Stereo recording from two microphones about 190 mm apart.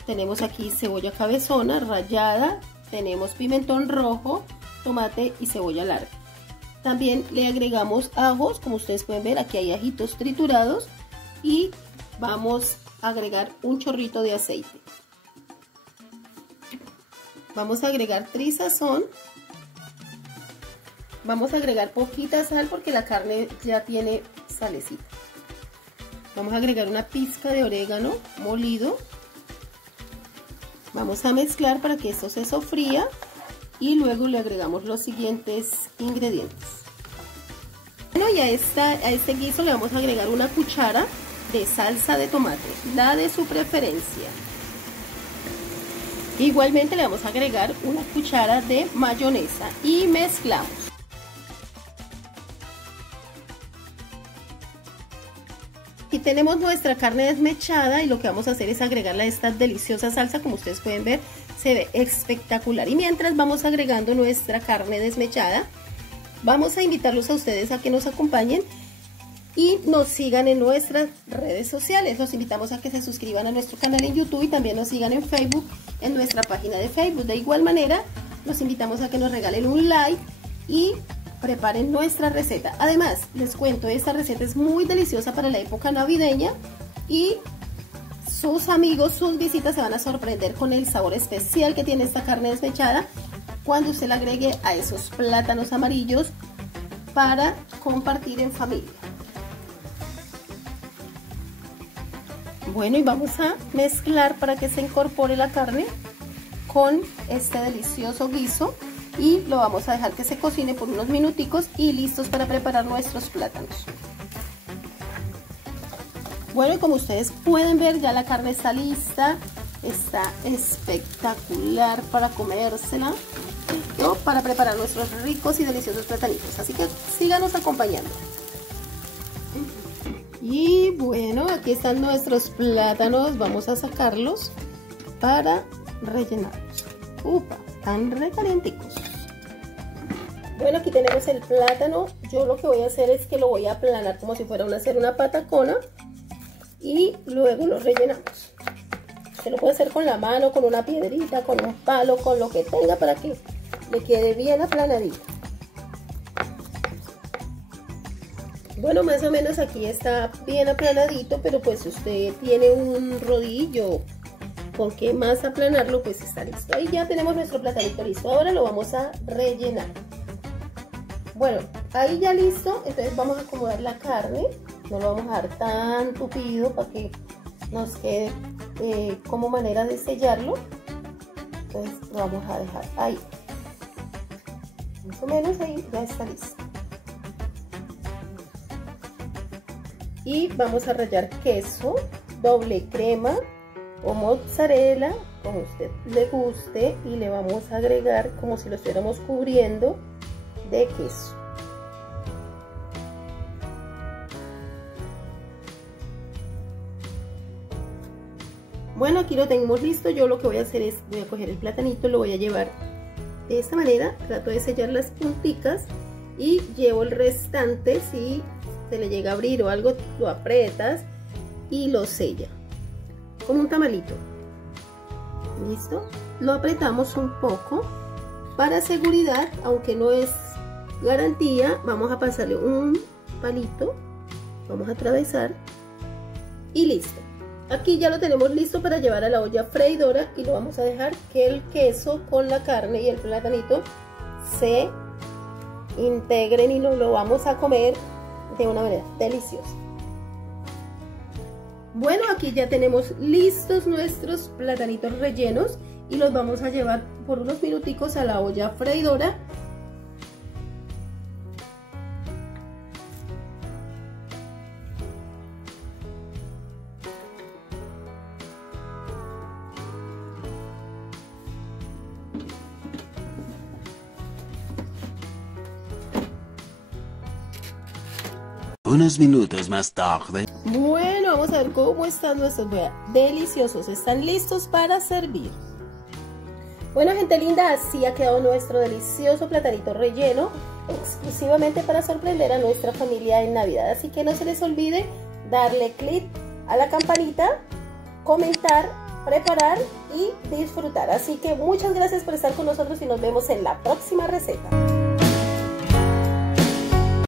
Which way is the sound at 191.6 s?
Centre (ahead or behind).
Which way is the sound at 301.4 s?
10° right (ahead or behind).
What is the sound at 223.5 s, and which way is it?
A woman's voice, 10° right (ahead or behind).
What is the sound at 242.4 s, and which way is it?
Speech, centre (ahead or behind).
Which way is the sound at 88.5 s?
40° left (ahead or behind).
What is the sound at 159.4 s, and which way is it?
A woman's voice, 5° right (ahead or behind).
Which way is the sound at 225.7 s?
15° right (ahead or behind).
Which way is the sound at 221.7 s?
Centre (ahead or behind).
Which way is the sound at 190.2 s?
15° right (ahead or behind).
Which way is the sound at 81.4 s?
35° left (ahead or behind).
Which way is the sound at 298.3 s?
Centre (ahead or behind).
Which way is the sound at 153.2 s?
Centre (ahead or behind).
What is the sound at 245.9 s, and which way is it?
A woman's voice, 5° right (ahead or behind).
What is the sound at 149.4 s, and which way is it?
A woman's voice, 5° right (ahead or behind).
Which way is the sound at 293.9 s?
Centre (ahead or behind).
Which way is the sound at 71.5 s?
40° left (ahead or behind).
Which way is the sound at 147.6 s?
10° right (ahead or behind).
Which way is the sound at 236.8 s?
Centre (ahead or behind).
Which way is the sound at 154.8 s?
10° right (ahead or behind).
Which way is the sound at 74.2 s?
35° left (ahead or behind).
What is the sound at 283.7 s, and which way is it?
A woman's voice, 35° left (ahead or behind).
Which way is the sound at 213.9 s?
10° right (ahead or behind).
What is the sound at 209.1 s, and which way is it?
A woman's voice, 10° right (ahead or behind).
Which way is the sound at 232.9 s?
5° right (ahead or behind).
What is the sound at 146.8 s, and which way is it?
A woman's voice, 15° right (ahead or behind).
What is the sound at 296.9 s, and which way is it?
A woman's voice, centre (ahead or behind).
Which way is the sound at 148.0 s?
Centre (ahead or behind).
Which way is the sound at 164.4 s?
Centre (ahead or behind).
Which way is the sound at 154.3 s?
5° right (ahead or behind).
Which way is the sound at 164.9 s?
Centre (ahead or behind).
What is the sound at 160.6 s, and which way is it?
Child singing, centre (ahead or behind).